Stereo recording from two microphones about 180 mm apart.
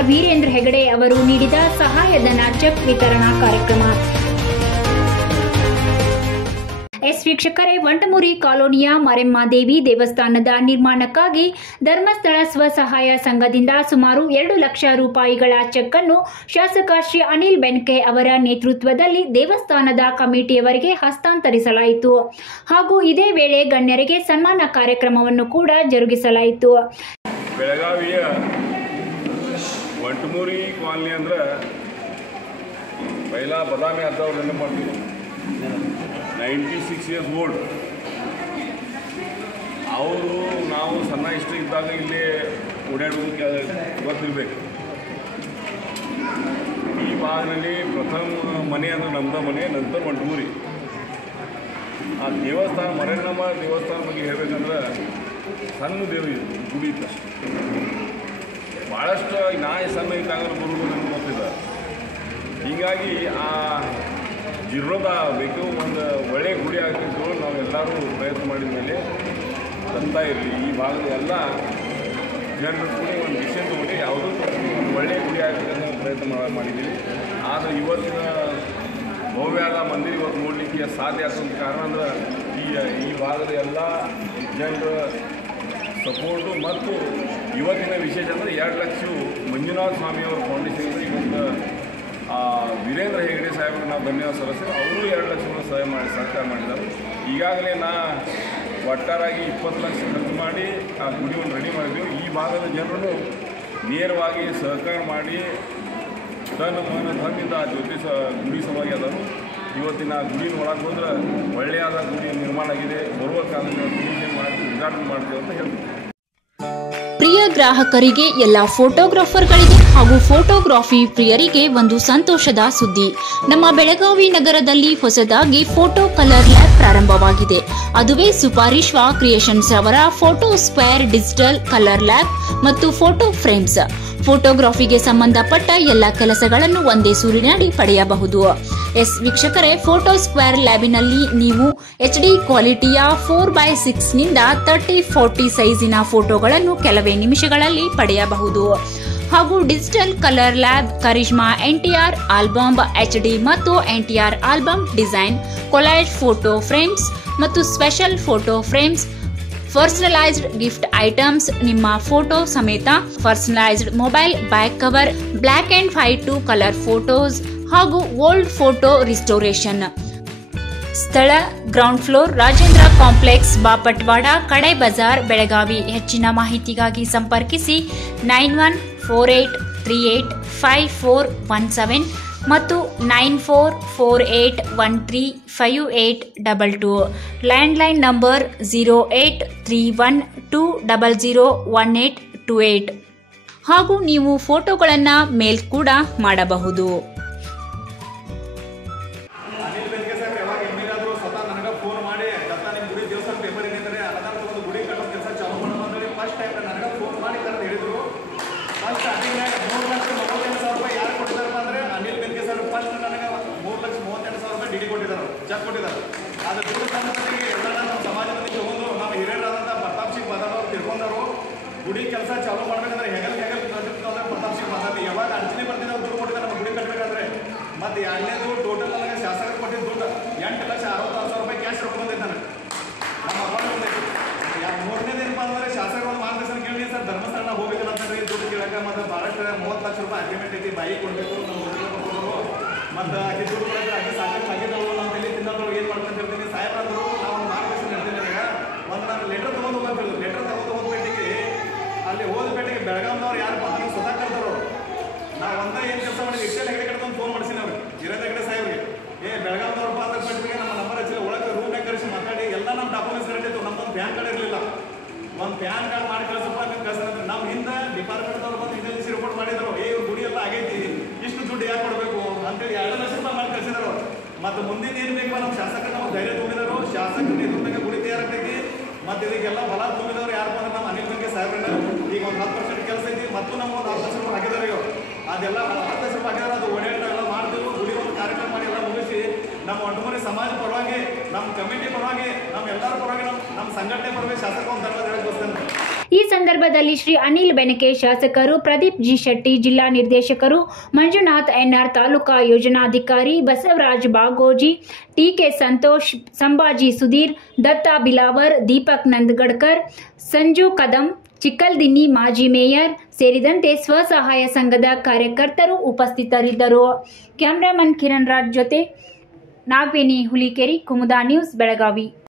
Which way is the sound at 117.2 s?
25° right (ahead or behind).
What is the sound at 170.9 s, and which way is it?
A woman's voice, centre (ahead or behind).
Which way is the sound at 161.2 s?
Centre (ahead or behind).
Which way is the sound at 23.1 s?
60° left (ahead or behind).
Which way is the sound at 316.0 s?
20° left (ahead or behind).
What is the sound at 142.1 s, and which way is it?
A woman's voice, 25° right (ahead or behind).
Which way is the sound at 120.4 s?
30° right (ahead or behind).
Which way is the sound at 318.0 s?
15° left (ahead or behind).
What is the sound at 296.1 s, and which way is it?
A woman's voice, 55° left (ahead or behind).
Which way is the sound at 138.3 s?
15° right (ahead or behind).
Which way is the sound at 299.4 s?
45° left (ahead or behind).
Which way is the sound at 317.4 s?
35° left (ahead or behind).